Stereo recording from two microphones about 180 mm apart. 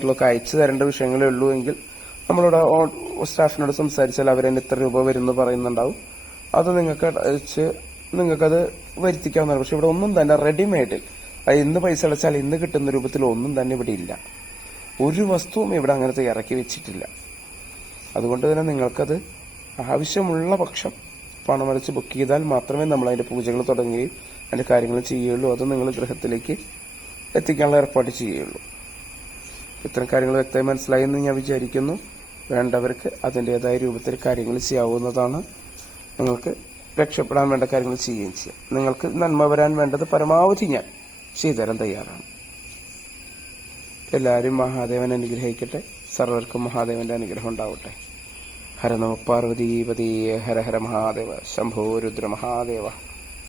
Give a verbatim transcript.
ഒക്കെ അയച്ചു തരേണ്ട വിഷയങ്ങളേ ഉള്ളൂ എങ്കിൽ നമ്മളിവിടെ സ്റ്റാഫിനോട് സംസാരിച്ചാൽ അവരെന്നെ ഇത്ര രൂപ വരുമെന്ന് പറയുന്നുണ്ടാവും. അത് നിങ്ങൾക്ക് അയച്ച് നിങ്ങൾക്കത് വരുത്തിക്കാവുന്നതാണ്. പക്ഷെ ഇവിടെ ഒന്നും തന്നെ റെഡിമെയ്ഡിൽ ഇന്ന് പൈസ അടച്ചാൽ ഇന്ന് കിട്ടുന്ന രൂപത്തിൽ ഒന്നും തന്നെ ഇവിടെ ഇല്ല. ഒരു വസ്തുവും ഇവിടെ അങ്ങനത്തെ ഇറക്കി വെച്ചിട്ടില്ല. അതുകൊണ്ട് തന്നെ നിങ്ങൾക്കത് ആവശ്യമുള്ള പക്ഷം പണമടച്ച് ബുക്ക് ചെയ്താൽ മാത്രമേ നമ്മൾ അതിന്റെ പൂജകൾ തുടങ്ങുകയും അതിന്റെ കാര്യങ്ങൾ ചെയ്യുകയുള്ളൂ. അത് നിങ്ങൾ ഗൃഹത്തിലേക്ക് എത്തിക്കാനുള്ള ഏർപ്പാട് ചെയ്യുകയുള്ളൂ. ഇത്തരം കാര്യങ്ങൾ വ്യക്തമായി മനസ്സിലായെന്ന് ഞാൻ വിചാരിക്കുന്നു. വേണ്ടവർക്ക് അതിൻ്റെതായ രൂപത്തിൽ കാര്യങ്ങൾ ചെയ്യാവുന്നതാണ്. നിങ്ങൾക്ക് രക്ഷപ്പെടാൻ വേണ്ട കാര്യങ്ങൾ ചെയ്യുകയും ചെയ്യാം. നിങ്ങൾക്ക് നന്മ വരാൻ വേണ്ടത് പരമാവധി ഞാൻ ചെയ്തുതരാൻ തയ്യാറാണ്. എല്ലാവരും മഹാദേവൻ അനുഗ്രഹിക്കട്ടെ. സർവർക്കും മഹാദേവന്റെ അനുഗ്രഹം ഉണ്ടാവട്ടെ. ഹര നമ പാർവതീപതി. ഹര ഹര മഹാദേവ. ശംഭോ രുദ്ര മഹാദേവ.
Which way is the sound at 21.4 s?
Centre (ahead or behind).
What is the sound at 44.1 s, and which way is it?
Speech, 5° left (ahead or behind).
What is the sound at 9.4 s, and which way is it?
A man's voice, 10° left (ahead or behind).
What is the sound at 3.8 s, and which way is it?
A man's voice, 20° left (ahead or behind).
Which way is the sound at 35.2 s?
5° left (ahead or behind).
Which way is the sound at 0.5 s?
15° left (ahead or behind).